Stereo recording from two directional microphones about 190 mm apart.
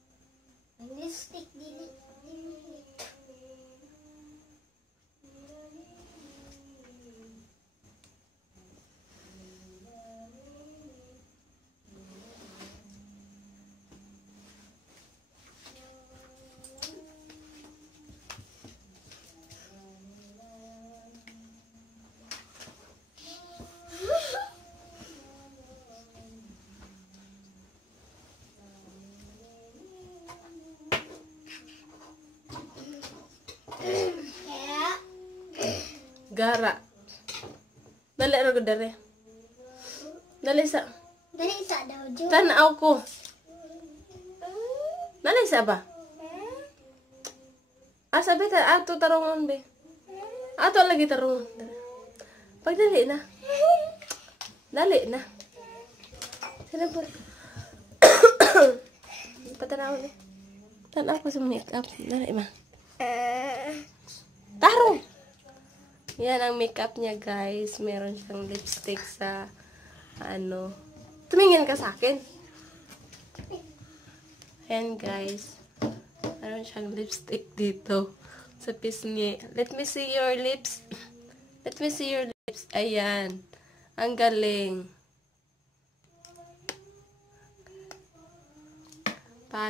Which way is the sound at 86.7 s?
10° left (ahead or behind).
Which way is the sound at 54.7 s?
10° right (ahead or behind).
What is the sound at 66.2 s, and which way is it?
A woman's voice, 5° right (ahead or behind).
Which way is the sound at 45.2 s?
10° right (ahead or behind).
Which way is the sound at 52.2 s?
10° right (ahead or behind).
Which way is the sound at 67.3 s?
5° right (ahead or behind).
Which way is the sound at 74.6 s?
Centre (ahead or behind).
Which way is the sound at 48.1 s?
15° right (ahead or behind).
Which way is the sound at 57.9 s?
10° right (ahead or behind).